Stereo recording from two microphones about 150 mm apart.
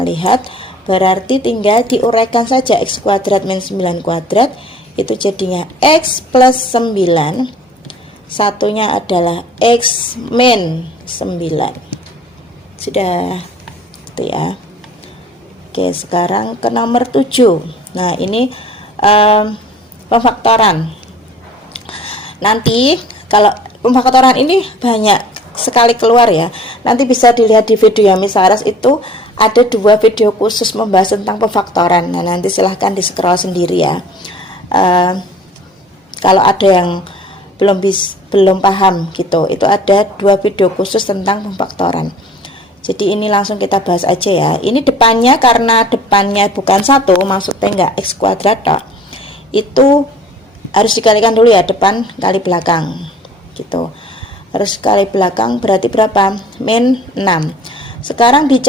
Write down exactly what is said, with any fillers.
lihat, berarti tinggal diuraikan saja X kuadrat min sembilan kuadrat, itu jadinya X plus sembilan, satunya adalah X min sembilan. Sudah itu ya. Oke, sekarang ke nomor tujuh. Nah, ini um, pemfaktoran. Nanti kalau pemfaktoran ini banyak sekali keluar ya, nanti bisa dilihat di video yang Misaras itu ada dua video khusus membahas tentang pemfaktoran. Nah, nanti silahkan di scroll sendiri ya. Uh, kalau ada yang belum bis, belum paham gitu, itu ada dua video khusus tentang pemfaktoran. Jadi ini langsung kita bahas aja ya. Ini depannya, karena depannya bukan satu, maksudnya enggak X kuadrat toh, itu harus dikalikan dulu ya, depan kali belakang gitu. Harus kali belakang berarti berapa? Min enam. Sekarang dicari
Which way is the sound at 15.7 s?
35° left (ahead or behind).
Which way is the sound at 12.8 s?
40° left (ahead or behind).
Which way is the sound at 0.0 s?
35° left (ahead or behind).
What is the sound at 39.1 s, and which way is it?
A woman's voice, 30° left (ahead or behind).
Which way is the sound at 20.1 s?
40° left (ahead or behind).